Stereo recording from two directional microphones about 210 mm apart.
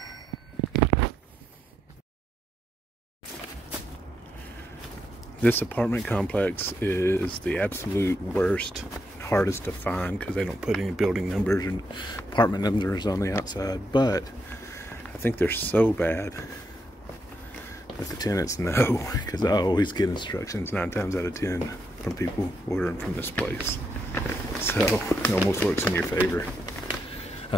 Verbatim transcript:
This apartment complex is the absolute worst, hardest to find because they don't put any building numbers and apartment numbers on the outside. But I think they're so bad that the tenants know, because I always get instructions nine times out of ten from people ordering from this place. So it almost works in your favor.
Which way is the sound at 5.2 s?
10° left (ahead or behind).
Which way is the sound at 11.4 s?
15° left (ahead or behind).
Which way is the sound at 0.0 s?
20° left (ahead or behind).